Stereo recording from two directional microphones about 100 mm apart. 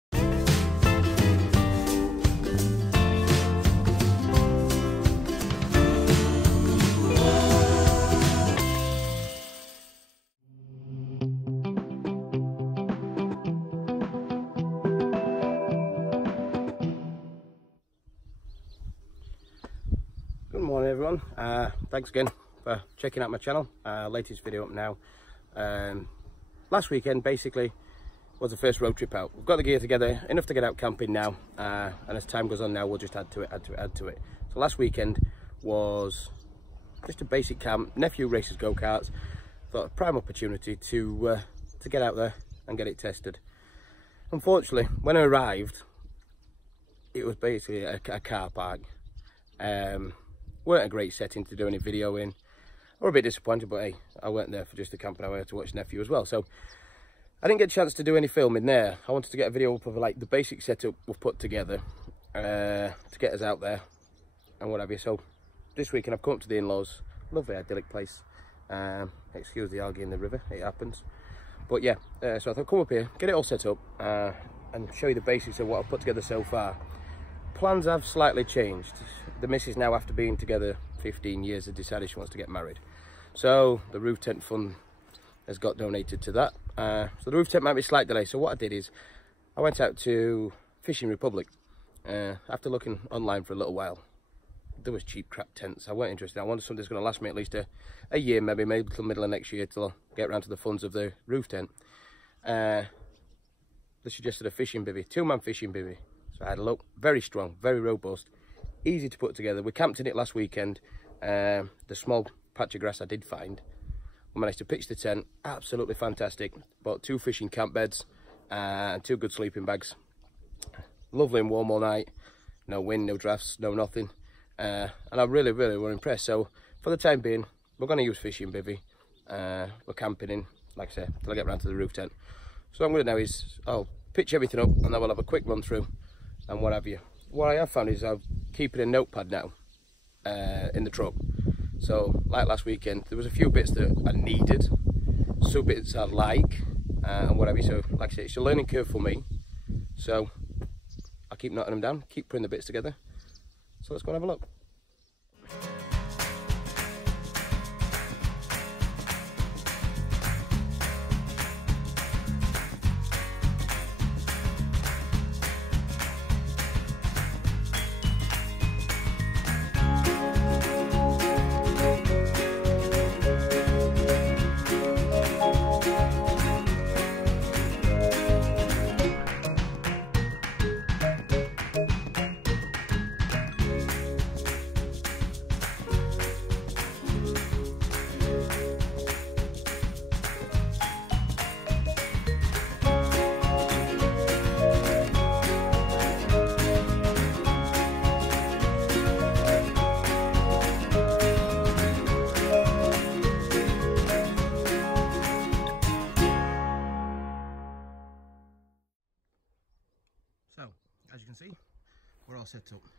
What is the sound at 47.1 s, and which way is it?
Speech, 20° left (ahead or behind).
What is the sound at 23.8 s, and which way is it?
Speech, 20° left (ahead or behind).